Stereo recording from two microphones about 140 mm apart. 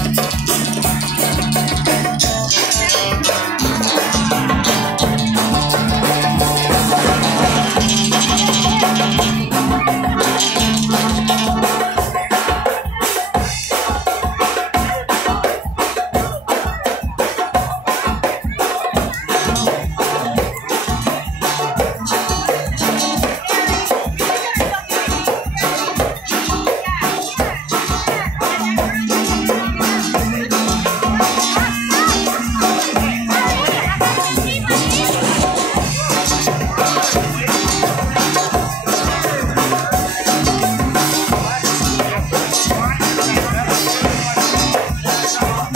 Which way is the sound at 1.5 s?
90° left.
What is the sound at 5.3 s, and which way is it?
Music, 20° right (ahead or behind).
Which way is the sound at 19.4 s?
15° right (ahead or behind).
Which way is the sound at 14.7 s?
10° right (ahead or behind).